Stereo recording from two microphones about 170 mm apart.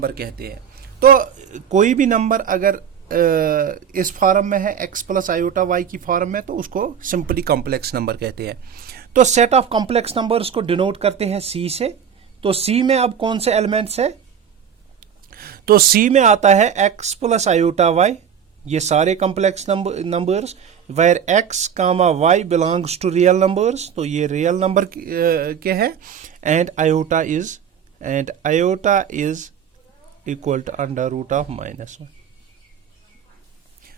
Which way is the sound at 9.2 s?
45° right (ahead or behind).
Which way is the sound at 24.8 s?
60° right (ahead or behind).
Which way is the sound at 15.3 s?
60° right (ahead or behind).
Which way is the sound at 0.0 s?
65° right (ahead or behind).